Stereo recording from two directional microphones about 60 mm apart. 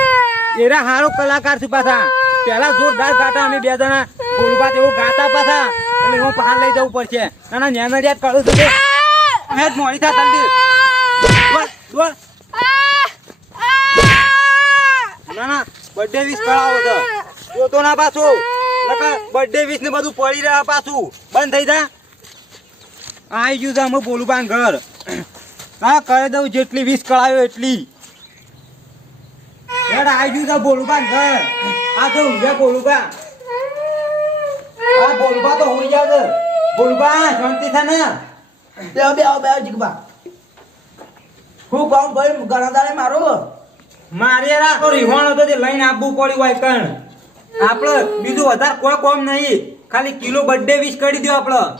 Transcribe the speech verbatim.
એરા હારો કલાકાર છું પાછા પેલા જોરદાર ગાતા અમે બે જણા બોલવા એવું ગાતા પાછા એટલે હું પાન લઈ જવું પડશે ના નેનડિયાત કરું છું હેડ મોડી થા જલ્દી દોડ ના ના બર્થડે વિશ કરાવો તો જો તો ના પાછું નકર બર્થડે વિશ ને બધું પડી રહ્યા પાછું બંધ થઈ જા આઈ ગયું છે અમે બોલું પાન ઘર હા કરી દઉં જેટલી વિશ કરાવ્યો એટલી યાર આઈ ગયું છે બોલું પાન ઘર આ તો ઊંઘ્યા બોલું પા આ બોલું પા તો હોઈ જાવ બોલું પા શાંતિ છે ને બે બે બે જીગબા હું કામ ભાઈ ગણાદારે મારો મારે રાખો રીવાણો તો લઈને આપવું પડ્યું હોય કણ આપણે બીજું વધારે કોઈ કોમ નહીં ખાલી કિલો બર્થડે વિશ કરી દો આપણે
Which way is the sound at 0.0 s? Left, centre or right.
Left.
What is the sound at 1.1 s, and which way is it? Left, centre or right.
Speech, centre.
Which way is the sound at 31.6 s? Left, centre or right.
Left.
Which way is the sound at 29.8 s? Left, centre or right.
Left.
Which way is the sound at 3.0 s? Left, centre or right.
Right.